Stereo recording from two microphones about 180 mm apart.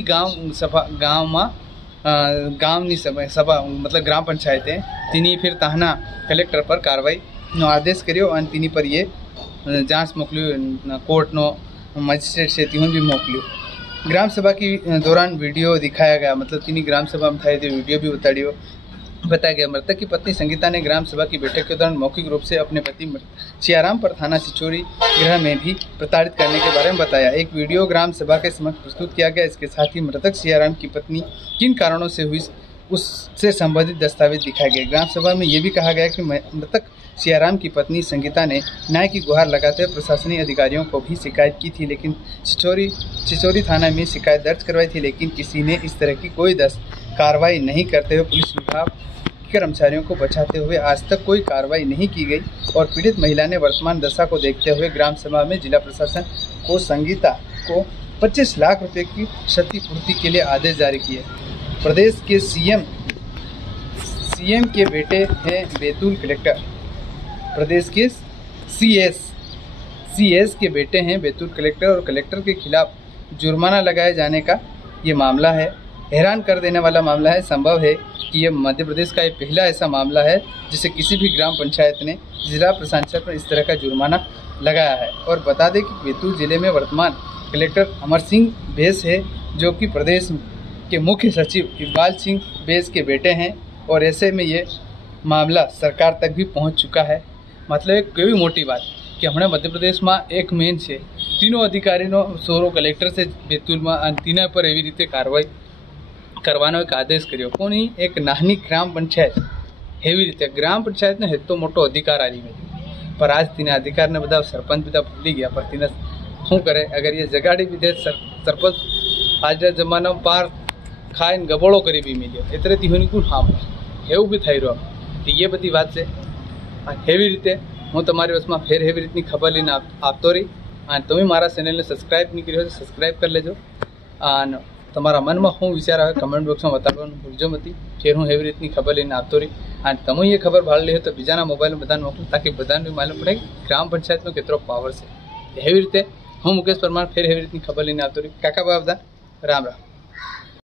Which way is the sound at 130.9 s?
10° right (ahead or behind).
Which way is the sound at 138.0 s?
10° right (ahead or behind).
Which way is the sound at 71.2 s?
10° right (ahead or behind).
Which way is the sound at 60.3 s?
5° left (ahead or behind).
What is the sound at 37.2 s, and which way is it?
Speech, centre (ahead or behind).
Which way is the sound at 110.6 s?
5° left (ahead or behind).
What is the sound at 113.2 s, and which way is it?
A man's voice, 5° left (ahead or behind).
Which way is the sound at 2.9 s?
Centre (ahead or behind).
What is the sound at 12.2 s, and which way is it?
A man's voice, 15° right (ahead or behind).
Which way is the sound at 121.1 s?
15° right (ahead or behind).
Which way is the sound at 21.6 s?
15° right (ahead or behind).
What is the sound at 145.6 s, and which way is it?
A man's voice, 15° right (ahead or behind).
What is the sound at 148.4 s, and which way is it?
A man's voice, 10° right (ahead or behind).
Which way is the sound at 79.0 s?
15° right (ahead or behind).